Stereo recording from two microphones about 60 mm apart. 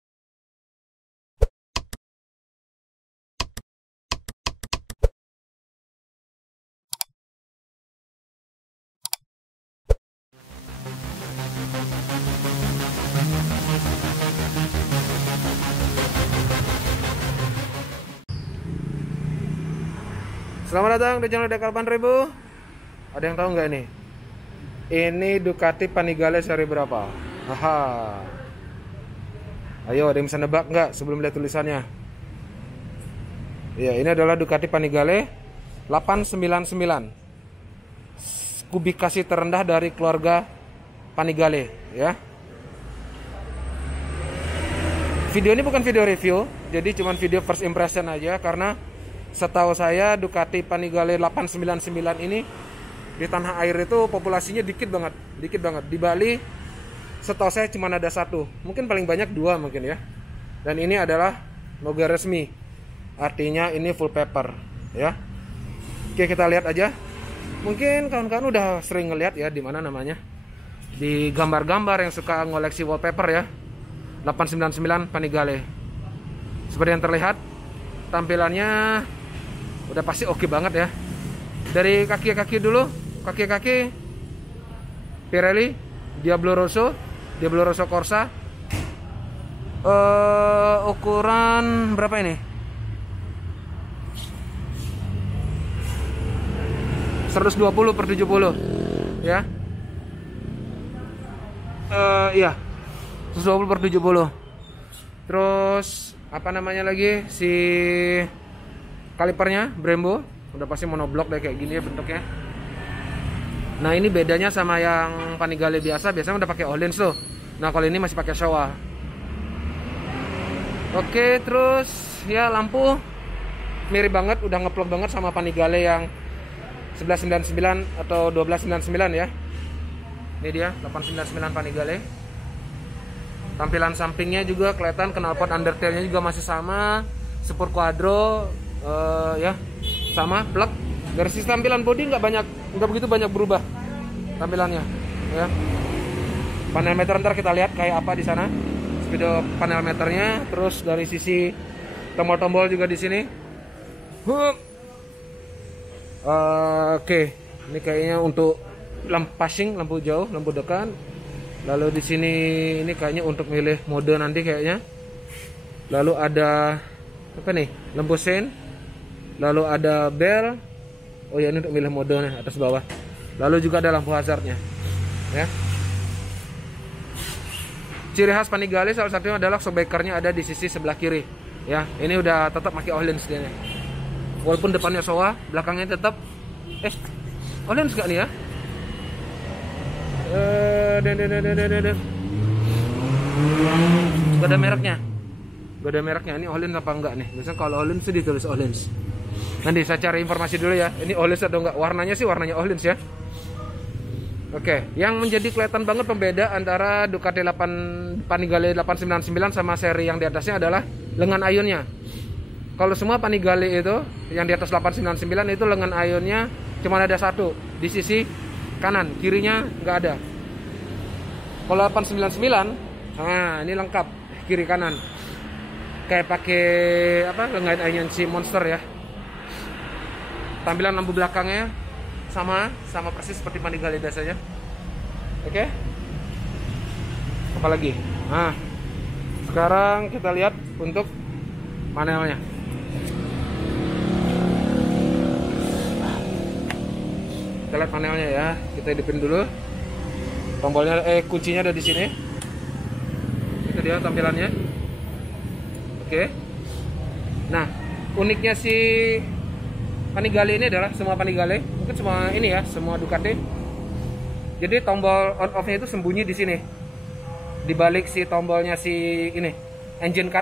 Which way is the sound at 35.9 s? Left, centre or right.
Centre.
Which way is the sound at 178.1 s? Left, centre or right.
Centre.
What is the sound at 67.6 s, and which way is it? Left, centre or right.
Speech, centre.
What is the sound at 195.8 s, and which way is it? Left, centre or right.
A man's voice, right.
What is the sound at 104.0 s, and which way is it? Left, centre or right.
A man's voice, centre.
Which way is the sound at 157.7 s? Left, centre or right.
Right.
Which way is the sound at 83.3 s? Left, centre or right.
Centre.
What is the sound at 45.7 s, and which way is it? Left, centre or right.
Speech, centre.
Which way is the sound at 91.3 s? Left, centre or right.
Centre.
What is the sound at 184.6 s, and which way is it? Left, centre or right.
A man's voice, right.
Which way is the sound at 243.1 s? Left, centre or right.
Centre.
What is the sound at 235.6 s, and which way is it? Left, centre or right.
Speech, centre.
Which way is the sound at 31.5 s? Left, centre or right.
Centre.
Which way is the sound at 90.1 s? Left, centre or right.
Centre.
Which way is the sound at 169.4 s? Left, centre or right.
Centre.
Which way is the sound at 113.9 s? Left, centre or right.
Centre.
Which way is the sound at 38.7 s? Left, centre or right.
Centre.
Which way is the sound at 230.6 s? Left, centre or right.
Right.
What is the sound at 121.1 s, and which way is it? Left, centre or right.
Speech, centre.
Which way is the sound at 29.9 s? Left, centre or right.
Centre.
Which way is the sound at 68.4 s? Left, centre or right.
Right.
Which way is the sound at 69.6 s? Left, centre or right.
Right.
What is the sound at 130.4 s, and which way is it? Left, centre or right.
Speech, centre.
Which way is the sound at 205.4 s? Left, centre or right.
Centre.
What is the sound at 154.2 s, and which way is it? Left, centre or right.
A man's voice, right.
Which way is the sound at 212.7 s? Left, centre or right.
Centre.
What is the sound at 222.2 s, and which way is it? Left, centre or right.
A man's voice, right.